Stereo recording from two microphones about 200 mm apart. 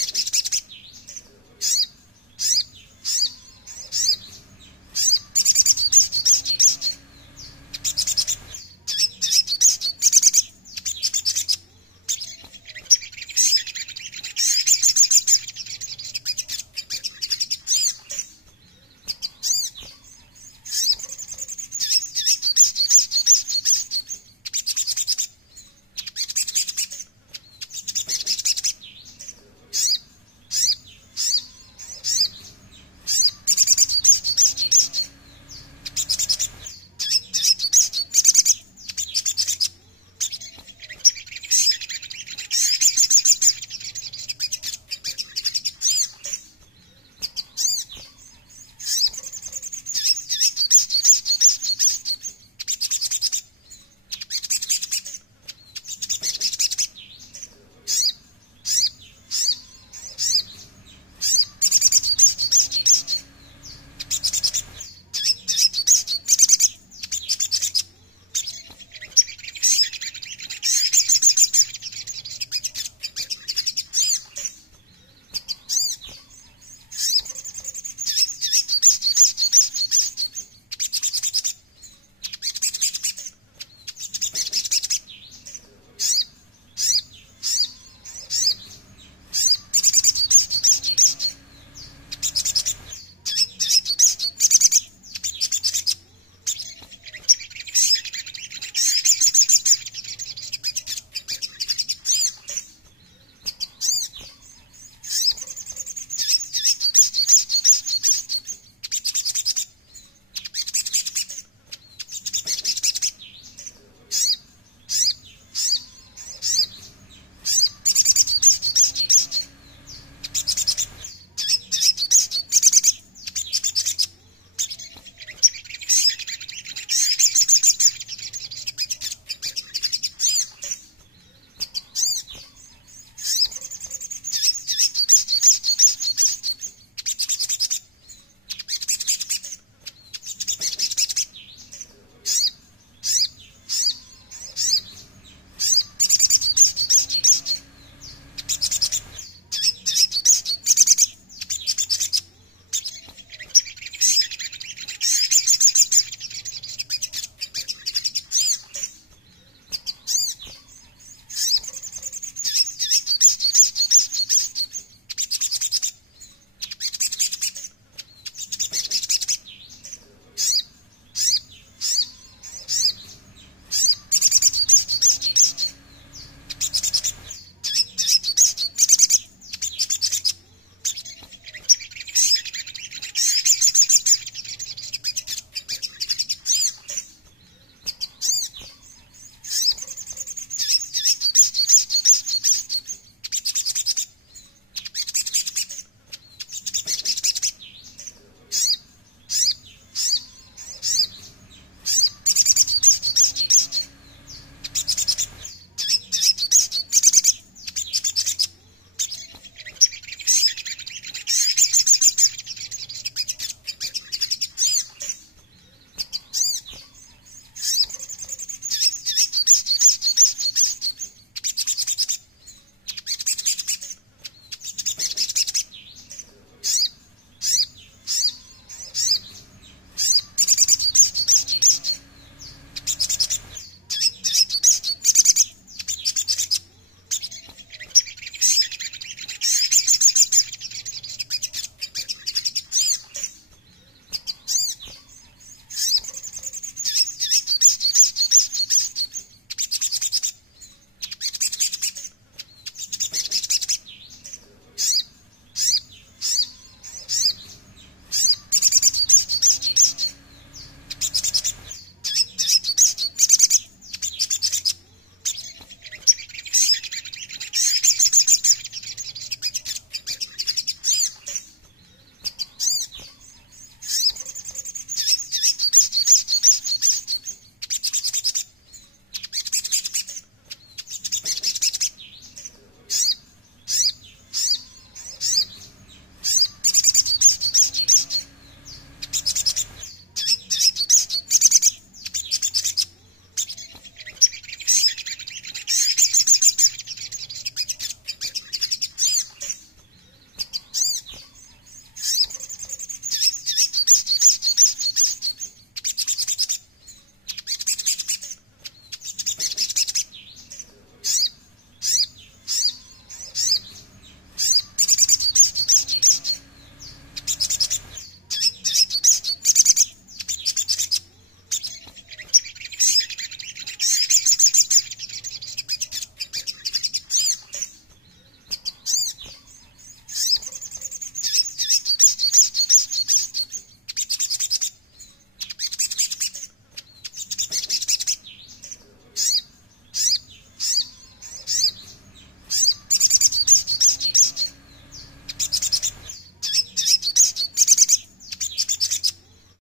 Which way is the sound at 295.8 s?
15° right (ahead or behind).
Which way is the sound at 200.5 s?
40° right (ahead or behind).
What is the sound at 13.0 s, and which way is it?
Bird, 40° right (ahead or behind).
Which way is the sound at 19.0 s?
15° right (ahead or behind).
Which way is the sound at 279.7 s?
10° right (ahead or behind).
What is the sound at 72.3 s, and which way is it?
Bird, 10° right (ahead or behind).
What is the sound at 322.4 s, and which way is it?
Bird, 45° right (ahead or behind).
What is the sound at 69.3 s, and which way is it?
Bird, 40° right (ahead or behind).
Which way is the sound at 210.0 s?
45° right (ahead or behind).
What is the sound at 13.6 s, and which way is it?
Chirp, 40° right (ahead or behind).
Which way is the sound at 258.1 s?
10° right (ahead or behind).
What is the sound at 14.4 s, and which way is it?
Bird, 15° right (ahead or behind).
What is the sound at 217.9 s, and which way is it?
Bird, 50° right (ahead or behind).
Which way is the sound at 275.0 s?
10° right (ahead or behind).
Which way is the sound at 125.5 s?
45° right (ahead or behind).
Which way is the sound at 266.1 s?
45° right (ahead or behind).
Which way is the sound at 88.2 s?
5° left (ahead or behind).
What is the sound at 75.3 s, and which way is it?
Bird, 15° right (ahead or behind).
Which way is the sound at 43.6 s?
40° right (ahead or behind).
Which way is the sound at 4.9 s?
10° right (ahead or behind).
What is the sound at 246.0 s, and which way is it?
Bird, 50° right (ahead or behind).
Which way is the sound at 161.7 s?
50° right (ahead or behind).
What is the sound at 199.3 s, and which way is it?
Bird vocalization, centre (ahead or behind).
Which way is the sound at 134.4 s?
10° right (ahead or behind).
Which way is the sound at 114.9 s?
Centre (ahead or behind).